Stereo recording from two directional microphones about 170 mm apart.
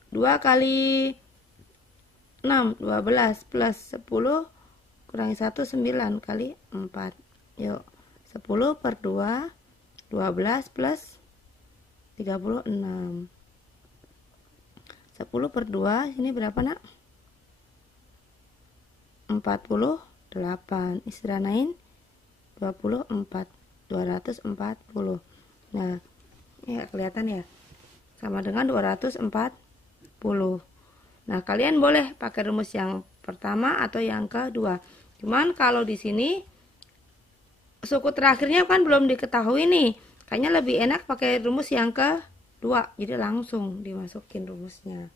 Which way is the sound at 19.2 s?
20° left (ahead or behind).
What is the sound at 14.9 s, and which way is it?
Speech, 25° left (ahead or behind).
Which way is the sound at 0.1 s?
15° left (ahead or behind).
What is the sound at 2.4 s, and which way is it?
Speech, 15° left (ahead or behind).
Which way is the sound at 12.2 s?
20° left (ahead or behind).